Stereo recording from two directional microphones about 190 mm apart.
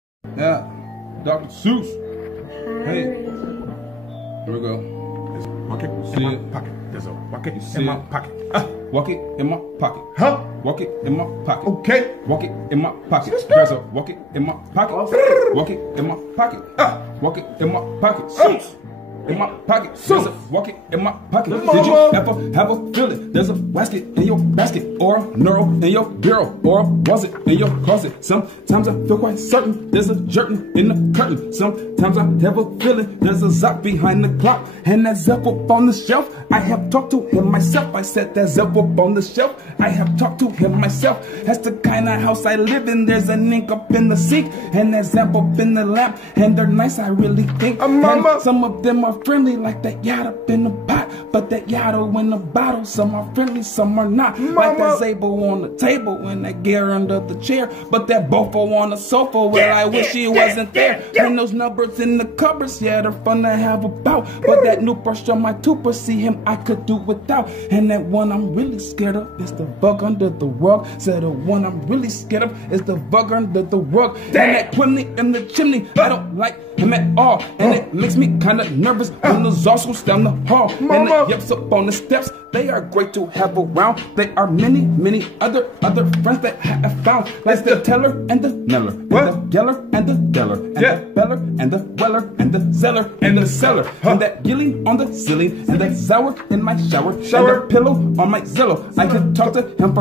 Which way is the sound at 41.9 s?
40° right (ahead or behind).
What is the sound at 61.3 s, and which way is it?
Music, 45° right (ahead or behind).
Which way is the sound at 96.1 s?
25° right (ahead or behind).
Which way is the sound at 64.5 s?
40° right (ahead or behind).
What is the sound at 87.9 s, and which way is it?
Music, 40° right (ahead or behind).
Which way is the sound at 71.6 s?
45° right (ahead or behind).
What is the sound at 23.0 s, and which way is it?
Music, 35° right (ahead or behind).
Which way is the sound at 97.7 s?
35° right (ahead or behind).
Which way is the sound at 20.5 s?
50° right (ahead or behind).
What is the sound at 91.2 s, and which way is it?
Music, 30° right (ahead or behind).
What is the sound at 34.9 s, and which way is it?
Music, 30° right (ahead or behind).